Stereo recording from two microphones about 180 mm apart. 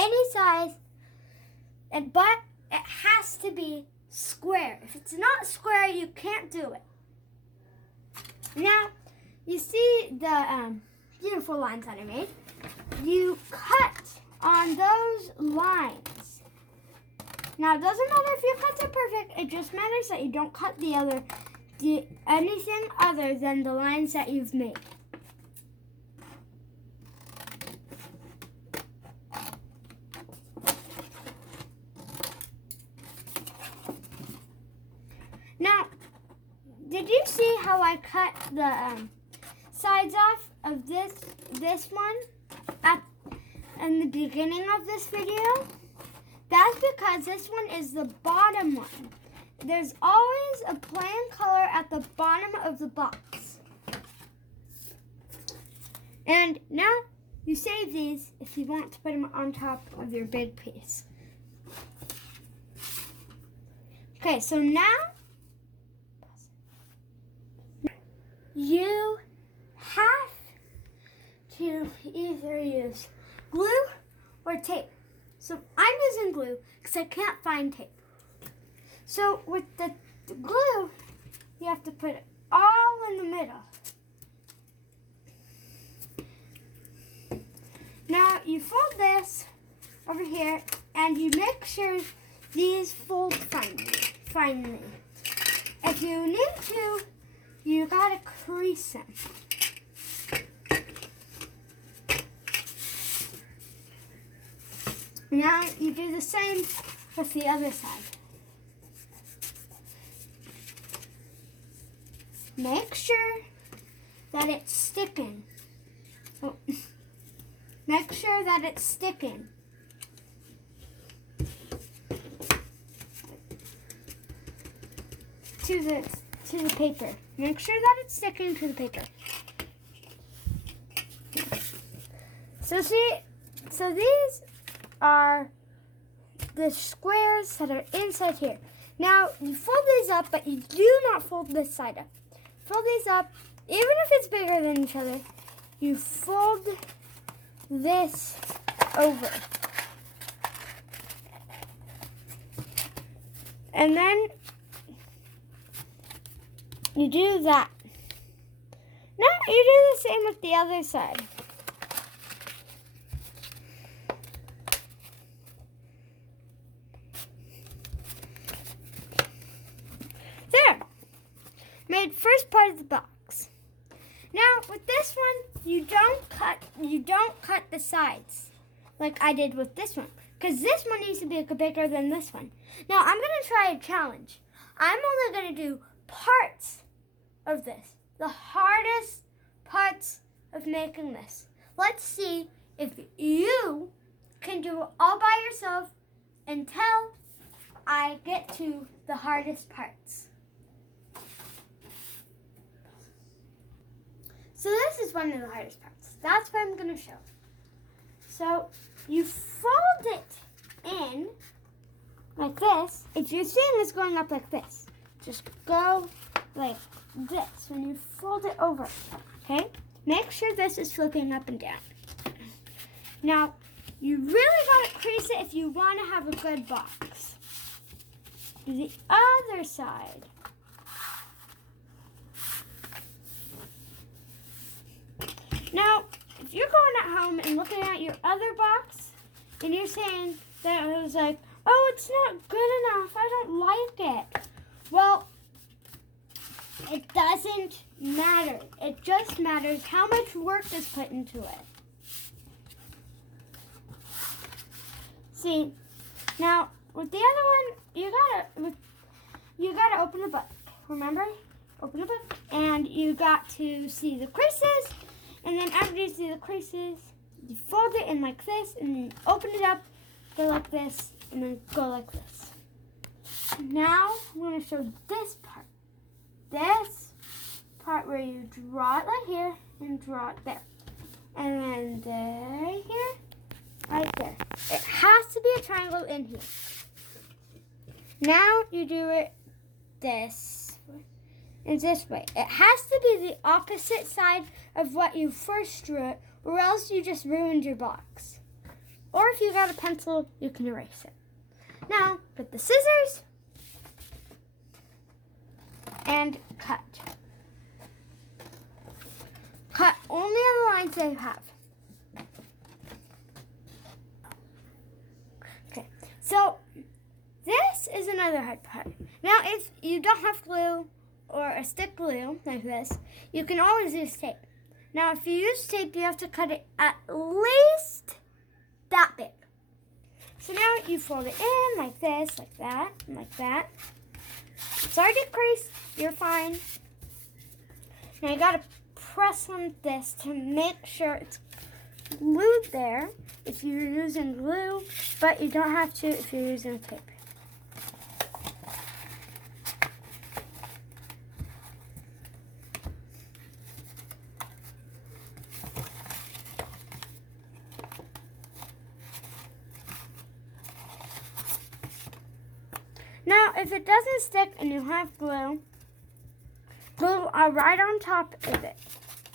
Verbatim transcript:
any size, and but it has to be square. If it's not square, you can't do it. Now, you see the um, beautiful lines that I made. You cut on those lines. Now, it doesn't matter if your cuts are perfect. It just matters that you don't cut the other, the, anything other than the lines that you've made. Now, did you see how I cut the um, sides off of this this one at in the beginning of this video? That's because this one is the bottom one. There's always a plain color at the bottom of the box. And now you save these if you want to put them on top of your big piece. Okay, so now you have to either use glue or tape. So I'm using glue because I can't find tape. So with the, the glue, you have to put it all in the middle. Now you fold this over here and you make sure these fold finally. finally. If you need to, you gotta crease them. Now you do the same with the other side. Make sure that it's sticking. Oh. Make sure that it's sticking. To the to the paper. Make sure that it's sticking to the paper. So see, so these are the squares that are inside here. Now, you fold these up, but you do not fold this side up. Fold these up, even if it's bigger than each other, you fold this over. And then you do that. Now, you do the same with the other side. Made first part of the box. Now with this one, you don't cut you don't cut the sides like I did with this one, because this one needs to be bigger than this one. Now I'm gonna try a challenge. I'm only gonna do parts of this, the hardest parts of making this. Let's see if you can do it all by yourself until I get to the hardest parts. So this is one of the hardest parts. That's what I'm going to show. So you fold it in like this. If you're seeing this going up like this, just go like this when you fold it over, okay? Make sure this is flipping up and down. Now, you really got to crease it if you want to have a good box. Do the other side. Now, if you're going at home and looking at your other box, and you're saying that it was like, oh, it's not good enough, I don't like it. Well, it doesn't matter. It just matters how much work is put into it. See, now with the other one, you gotta you gotta open the book. Remember, open the book, and you got to see the creases, and then after you see the creases, you fold it in like this, and then you open it up, go like this, and then go like this. Now I'm going to show this part. This part where you draw it right here and draw it there. And then there, here, right there. It has to be a triangle in here. Now you do it this way and this way. It has to be the opposite side of what you first drew it, or else you just ruined your box. Or if you got a pencil, you can erase it. Now, put the scissors and cut. Cut only on the lines that you have. Okay, so this is another hard part. Now, if you don't have glue or a stick glue like this, you can always use tape. Now, if you use tape, you have to cut it at least that big. So now you fold it in like this, like that, and like that. It's already creased, you're fine. Now you gotta press on this to make sure it's glued there if you're using glue, but you don't have to if you're using tape. Now, if it doesn't stick and you have glue, glue uh, right on top of it.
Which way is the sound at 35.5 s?
35° left (ahead or behind).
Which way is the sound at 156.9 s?
25° left (ahead or behind).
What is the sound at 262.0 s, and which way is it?
A child's voice, 40° left (ahead or behind).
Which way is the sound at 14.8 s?
30° left (ahead or behind).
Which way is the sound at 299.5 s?
30° left (ahead or behind).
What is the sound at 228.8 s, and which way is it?
Speech, 35° left (ahead or behind).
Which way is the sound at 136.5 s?
15° left (ahead or behind).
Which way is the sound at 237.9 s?
35° left (ahead or behind).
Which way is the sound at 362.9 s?
25° left (ahead or behind).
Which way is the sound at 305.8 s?
10° left (ahead or behind).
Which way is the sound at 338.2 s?
35° left (ahead or behind).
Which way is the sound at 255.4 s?
30° left (ahead or behind).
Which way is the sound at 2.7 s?
45° left (ahead or behind).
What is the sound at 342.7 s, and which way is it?
A child's voice, 20° left (ahead or behind).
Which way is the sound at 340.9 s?
25° left (ahead or behind).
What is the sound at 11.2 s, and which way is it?
Speech, 15° left (ahead or behind).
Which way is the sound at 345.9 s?
30° left (ahead or behind).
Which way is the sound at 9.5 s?
25° left (ahead or behind).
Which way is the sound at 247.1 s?
35° left (ahead or behind).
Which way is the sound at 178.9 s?
45° left (ahead or behind).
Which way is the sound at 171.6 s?
50° left (ahead or behind).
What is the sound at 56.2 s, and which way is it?
A child's voice, 40° left (ahead or behind).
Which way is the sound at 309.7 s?
25° left (ahead or behind).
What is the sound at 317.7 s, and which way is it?
A woman's voice, 30° left (ahead or behind).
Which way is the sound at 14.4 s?
45° left (ahead or behind).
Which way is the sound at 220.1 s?
40° left (ahead or behind).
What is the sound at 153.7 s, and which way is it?
A woman's voice, 35° left (ahead or behind).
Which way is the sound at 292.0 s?
25° left (ahead or behind).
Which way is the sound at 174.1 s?
50° left (ahead or behind).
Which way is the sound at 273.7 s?
25° left (ahead or behind).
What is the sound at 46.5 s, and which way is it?
A woman's voice, 35° left (ahead or behind).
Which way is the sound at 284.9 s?
25° left (ahead or behind).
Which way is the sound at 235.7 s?
40° left (ahead or behind).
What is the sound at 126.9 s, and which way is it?
Speech, 40° left (ahead or behind).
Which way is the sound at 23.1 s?
35° left (ahead or behind).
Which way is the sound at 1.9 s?
30° left (ahead or behind).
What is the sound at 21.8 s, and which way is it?
A child's voice, 35° left (ahead or behind).